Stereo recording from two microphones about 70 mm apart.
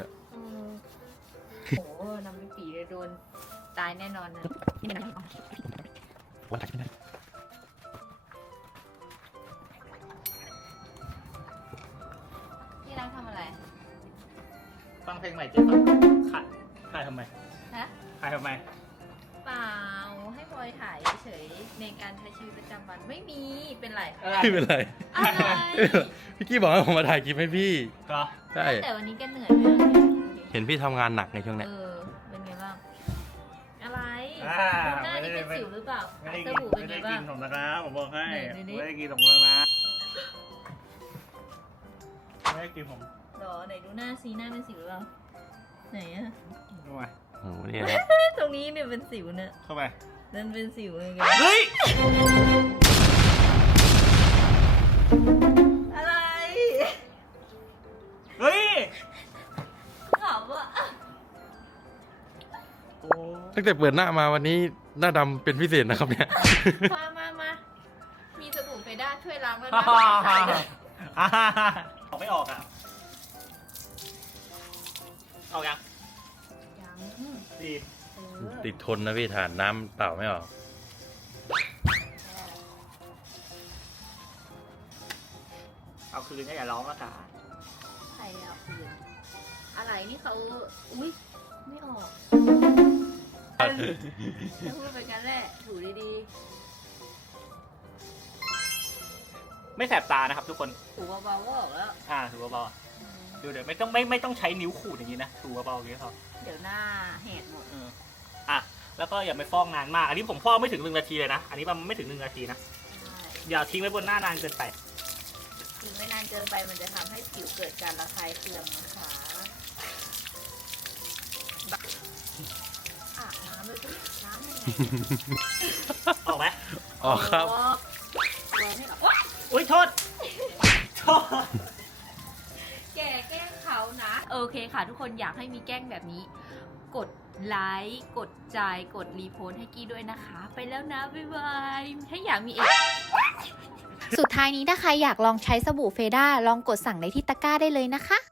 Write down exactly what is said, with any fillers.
โอ้โหน้ำพริกผีโดนตายแน่นอนนะวันไหนที่รักทำอะไรฟังเพลงใหม่เจ๊ครับขายขายทำไมฮะขายทำไมเปล่าให้พลอยถ่ายเฉยในการใช้ชีวิตประจำวันไม่มีเป็นไรไม่เป็นไรอะไรพี่กี้บอกให้ผมมาถ่ายคลิปให้พี่ก็ใช่แต่วันนี้แกเหนื่อยไหมเห็นพี่ทำงานหนักในช่วงนี้เออเป็นไงบ้างอะไรหน้านี่เป็นสิวหรือเปล่าสบู่เป็นไงบ้างไม่ได้กินผมนะครับผมบอกให้ไม่ได้กินผมแล้วนะไม่ได้กินผมหรอไหนดูหน้าซีหน้าเป็นสิวหรือเปล่าไหนอะทำไมโอ้โหนี่ครับตรงนี้เนี่ยเป็นสิวเนี่ยเข้าไปนั่นเป็นสิวเลยเฮ้ยอะไรเฮ้ยขำอ่ะตั้งแต่เปิดหน้ามาวันนี้หน้าดำเป็นพิเศษนะครับเนี่ยมามามามีสบู่เฟด้าช่วยล้างแล้วนะออกไม่ออกอ่ะออกยังยังดีติดทนนะพี่ทานน้ำเปล่าไม่ออกเอาคืนอย่าร้องละกันใครเอาคืนอะไรนี่เขาอุ้ยไม่ออกจะพูดไปกันแหละถูดีๆไม่แสบตานะครับทุกคนถูเบาๆก็ออกแล้วอ่าถูเบาๆดูเดี๋ยวไม่ต้องไม่ไม่ต้องใช้นิ้วขูดอย่างนี้นะถูเบาๆอย่างนี้ครับเดี๋ยวหน้าแหกหมดอ่ะแล้วก็อย่าไปฟอกนานมากอันนี้ผมฟอกไม่ถึงหนึ่งนาทีเลยนะอันนี้มันไม่ถึงหนึ่งนาทีนะอย่าทิ้งไว้บนหน้านานเกินไปทิ้งไว้นานเกินไปมันจะทำให้ผิวเกิดการระคายเคืองนะคะอาบน้ำเลยน้ำไม่ไหออกไหมออกครับโอ๊ยโทษโทษแกแกล้งเขานะโอเคค่ะทุกคนอยากให้มีแกล้งแบบนี้กดไลค์กดใจกดรีโพสต์ให้กี้ด้วยนะคะไปแล้วนะบ๊ายบายถ้าอยากมีเอกสุดท้ายนี้ถ้าใครอยากลองใช้สบู่เฟด้าลองกดสั่งในที่ตะกร้าได้เลยนะคะ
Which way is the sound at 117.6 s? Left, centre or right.
Right.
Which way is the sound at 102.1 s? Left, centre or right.
Centre.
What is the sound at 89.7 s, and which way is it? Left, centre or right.
Speech, right.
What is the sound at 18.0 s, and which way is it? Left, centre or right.
Speech, centre.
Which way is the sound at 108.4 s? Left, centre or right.
Centre.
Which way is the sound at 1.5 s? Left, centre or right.
Centre.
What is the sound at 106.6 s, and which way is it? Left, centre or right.
Speech, right.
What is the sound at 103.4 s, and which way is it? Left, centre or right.
Speech, centre.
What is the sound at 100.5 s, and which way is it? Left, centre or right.
Speech, centre.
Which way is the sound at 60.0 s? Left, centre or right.
Centre.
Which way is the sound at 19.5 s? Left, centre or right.
Centre.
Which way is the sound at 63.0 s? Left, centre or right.
Centre.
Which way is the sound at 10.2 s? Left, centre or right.
Centre.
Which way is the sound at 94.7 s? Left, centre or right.
Right.